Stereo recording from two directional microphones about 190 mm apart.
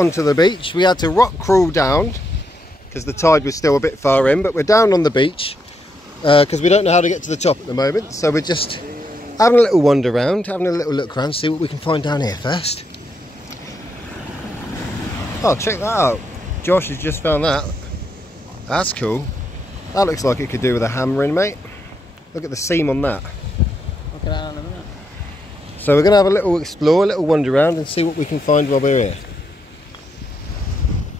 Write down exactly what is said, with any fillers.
Onto the beach. We had to rock crawl down because the tide was still a bit far in, but we're down on the beach because uh, we don't know how to get to the top at the moment, so we're just having a little wander around, having a little look around, see what we can find down here first. Oh, check that out. Josh has just found that. That's cool. That looks like it could do with a hammer in, mate. Look at the seam on that. Look at that in a minute. So we're going to have a little explore, a little wander around and see what we can find while we're here.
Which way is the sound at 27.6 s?
10° left (ahead or behind).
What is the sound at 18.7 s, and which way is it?
Speech, 5° left (ahead or behind).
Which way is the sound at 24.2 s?
25° left (ahead or behind).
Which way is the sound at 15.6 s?
15° left (ahead or behind).